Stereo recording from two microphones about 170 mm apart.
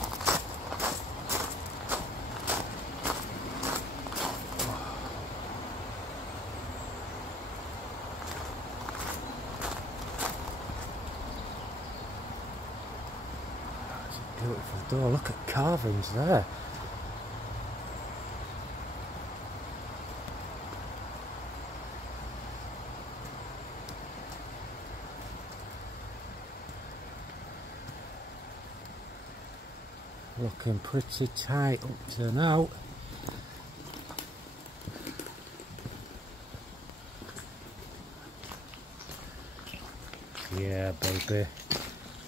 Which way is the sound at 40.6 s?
5° right (ahead or behind).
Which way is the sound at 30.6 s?
25° right (ahead or behind).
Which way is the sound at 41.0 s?
20° right (ahead or behind).